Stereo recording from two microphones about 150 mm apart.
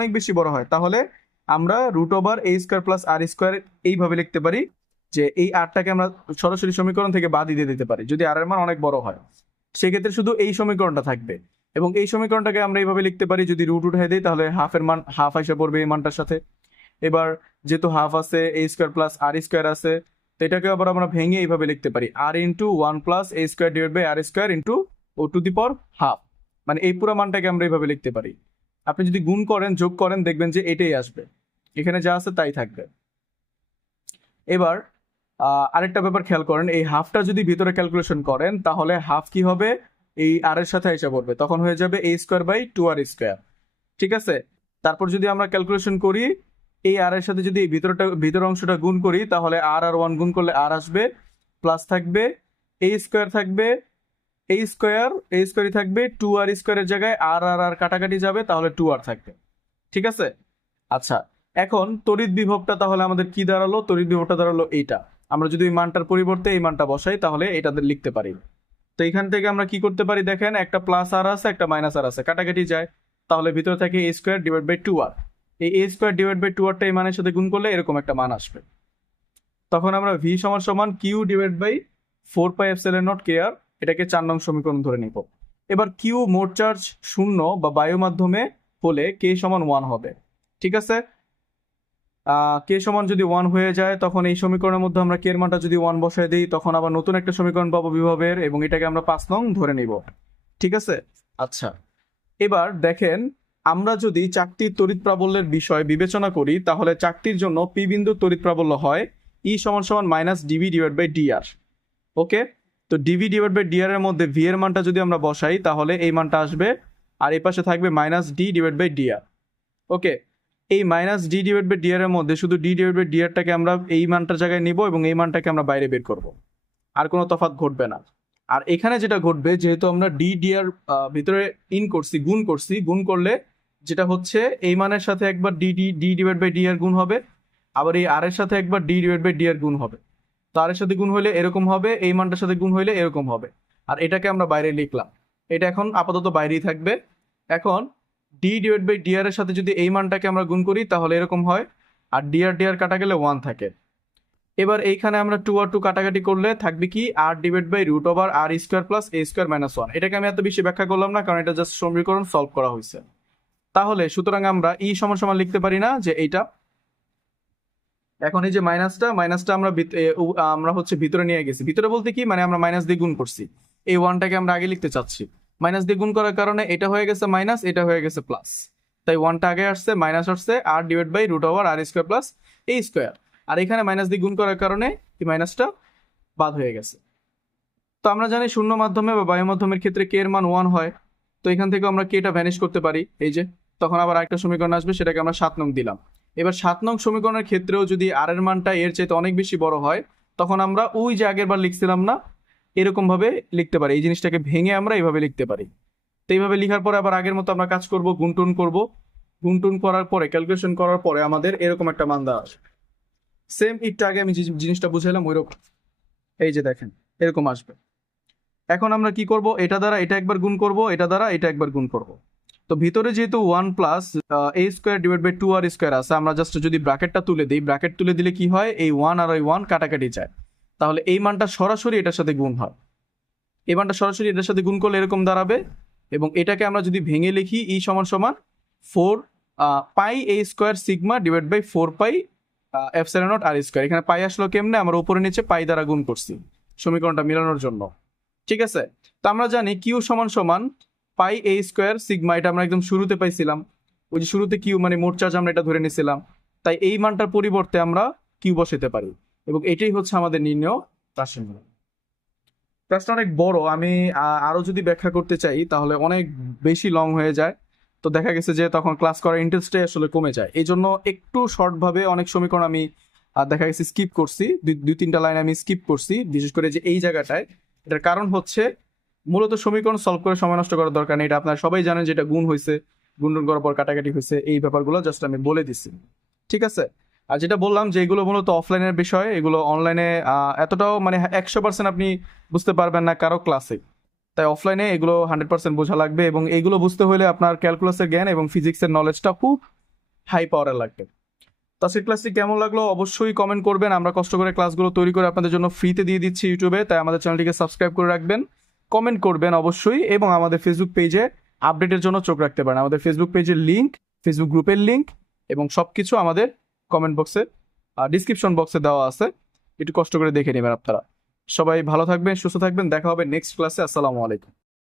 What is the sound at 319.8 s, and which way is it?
Speech, 10° right (ahead or behind).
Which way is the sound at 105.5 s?
10° left (ahead or behind).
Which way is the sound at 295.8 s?
10° right (ahead or behind).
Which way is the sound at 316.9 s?
15° left (ahead or behind).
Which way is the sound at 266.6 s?
20° left (ahead or behind).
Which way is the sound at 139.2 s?
5° right (ahead or behind).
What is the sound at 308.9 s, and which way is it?
Speech, 5° right (ahead or behind).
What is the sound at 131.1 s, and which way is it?
Speech, centre (ahead or behind).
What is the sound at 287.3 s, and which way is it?
Speech, centre (ahead or behind).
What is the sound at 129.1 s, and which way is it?
Speech, 20° left (ahead or behind).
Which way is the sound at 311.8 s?
Centre (ahead or behind).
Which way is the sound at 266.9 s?
Centre (ahead or behind).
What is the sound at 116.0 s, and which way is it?
Speech, centre (ahead or behind).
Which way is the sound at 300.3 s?
5° left (ahead or behind).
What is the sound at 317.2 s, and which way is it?
Speech, 5° right (ahead or behind).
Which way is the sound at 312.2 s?
15° right (ahead or behind).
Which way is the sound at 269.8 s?
30° left (ahead or behind).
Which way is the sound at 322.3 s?
15° left (ahead or behind).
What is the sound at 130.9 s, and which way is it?
Speech, 20° left (ahead or behind).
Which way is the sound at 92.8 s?
15° left (ahead or behind).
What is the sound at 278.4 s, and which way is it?
Speech, centre (ahead or behind).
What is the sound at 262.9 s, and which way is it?
Speech, 10° left (ahead or behind).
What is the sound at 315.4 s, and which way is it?
Speech, centre (ahead or behind).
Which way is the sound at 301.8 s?
15° left (ahead or behind).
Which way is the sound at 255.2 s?
5° left (ahead or behind).